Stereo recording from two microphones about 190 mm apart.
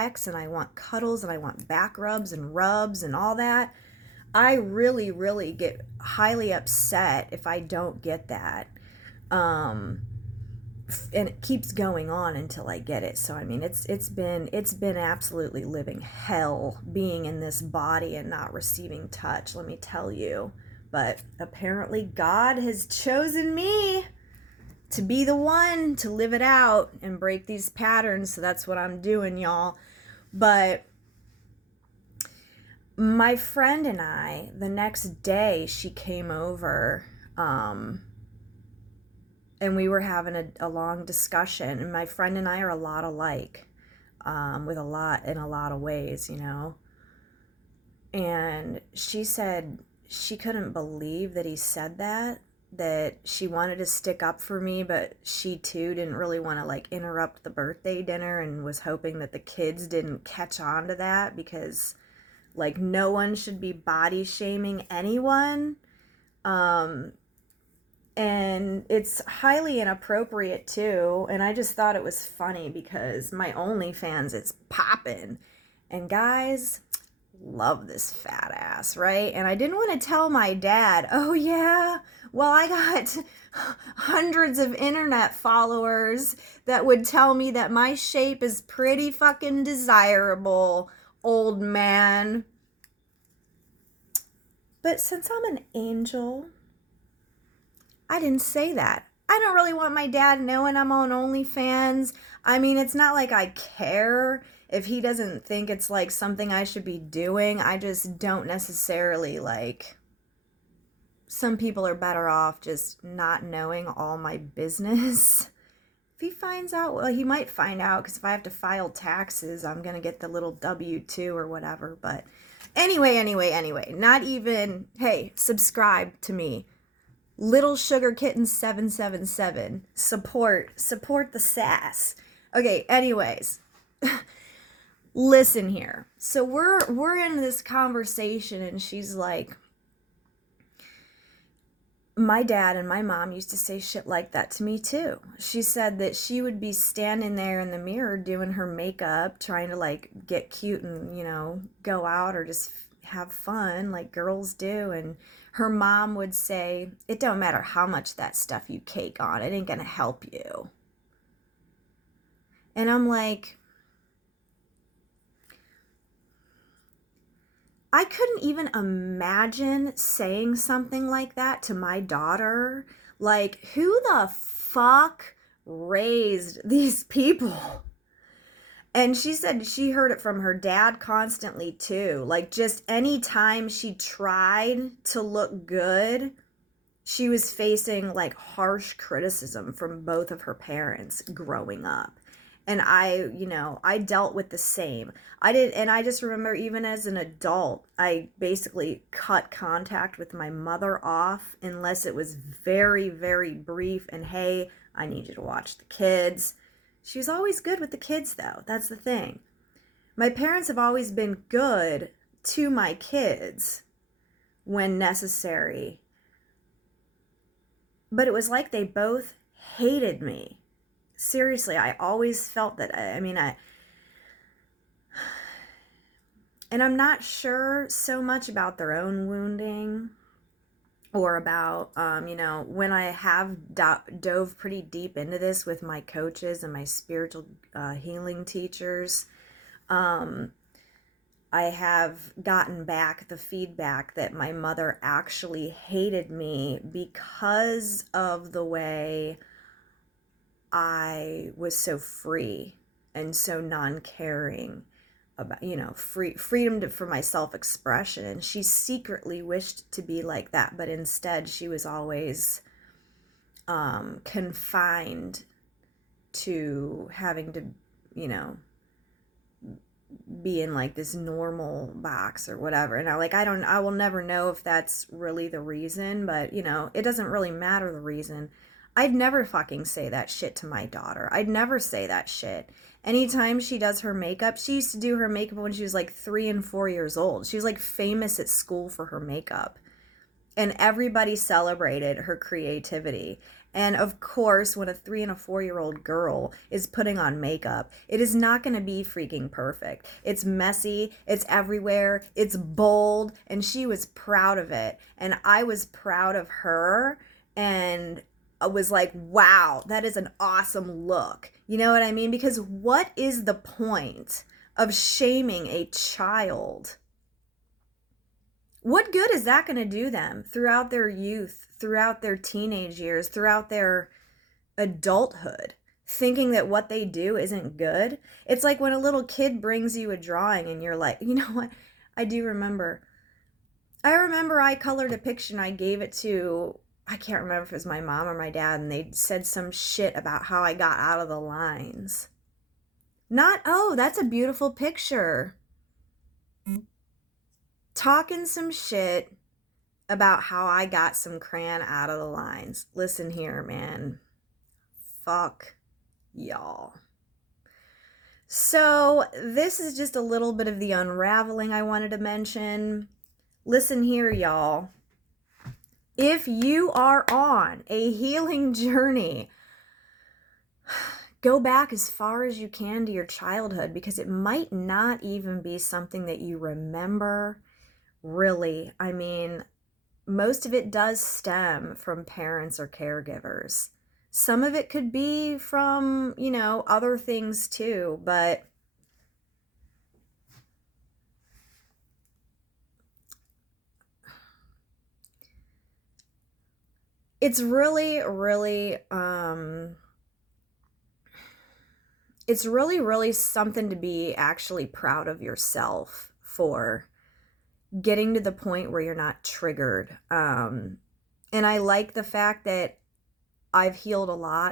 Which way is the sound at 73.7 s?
15° left (ahead or behind).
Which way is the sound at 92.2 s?
15° left (ahead or behind).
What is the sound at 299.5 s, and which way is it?
Speech, 15° left (ahead or behind).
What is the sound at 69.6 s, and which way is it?
Speech, 15° left (ahead or behind).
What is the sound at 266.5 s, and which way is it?
Speech, 15° left (ahead or behind).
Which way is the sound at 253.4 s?
20° left (ahead or behind).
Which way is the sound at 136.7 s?
35° left (ahead or behind).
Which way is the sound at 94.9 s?
15° left (ahead or behind).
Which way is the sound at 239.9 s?
15° left (ahead or behind).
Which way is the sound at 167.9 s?
15° left (ahead or behind).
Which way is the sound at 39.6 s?
15° left (ahead or behind).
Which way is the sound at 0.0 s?
15° left (ahead or behind).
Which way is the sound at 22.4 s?
10° left (ahead or behind).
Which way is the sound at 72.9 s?
25° left (ahead or behind).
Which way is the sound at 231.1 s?
15° left (ahead or behind).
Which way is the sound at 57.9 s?
15° left (ahead or behind).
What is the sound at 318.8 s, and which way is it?
Speech, 15° left (ahead or behind).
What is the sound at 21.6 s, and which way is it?
Speech, 25° left (ahead or behind).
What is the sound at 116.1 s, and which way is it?
Speech, 15° left (ahead or behind).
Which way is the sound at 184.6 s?
10° left (ahead or behind).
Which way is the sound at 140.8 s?
15° left (ahead or behind).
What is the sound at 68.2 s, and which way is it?
Speech, 15° left (ahead or behind).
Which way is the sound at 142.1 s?
15° left (ahead or behind).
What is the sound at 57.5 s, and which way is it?
Speech, 30° left (ahead or behind).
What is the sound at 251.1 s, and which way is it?
Speech, 15° left (ahead or behind).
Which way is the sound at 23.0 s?
10° left (ahead or behind).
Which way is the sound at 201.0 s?
10° left (ahead or behind).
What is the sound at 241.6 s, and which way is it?
Speech, 15° left (ahead or behind).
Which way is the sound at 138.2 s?
15° left (ahead or behind).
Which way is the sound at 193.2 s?
15° left (ahead or behind).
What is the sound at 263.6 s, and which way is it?
Speech, 20° left (ahead or behind).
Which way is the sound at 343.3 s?
15° left (ahead or behind).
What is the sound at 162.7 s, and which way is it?
Speech, 15° left (ahead or behind).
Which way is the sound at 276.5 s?
15° left (ahead or behind).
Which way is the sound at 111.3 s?
15° left (ahead or behind).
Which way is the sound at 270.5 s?
15° left (ahead or behind).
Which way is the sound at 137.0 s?
15° left (ahead or behind).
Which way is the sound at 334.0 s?
15° left (ahead or behind).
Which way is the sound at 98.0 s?
15° left (ahead or behind).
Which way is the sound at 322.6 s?
15° left (ahead or behind).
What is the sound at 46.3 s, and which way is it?
Speech, 20° left (ahead or behind).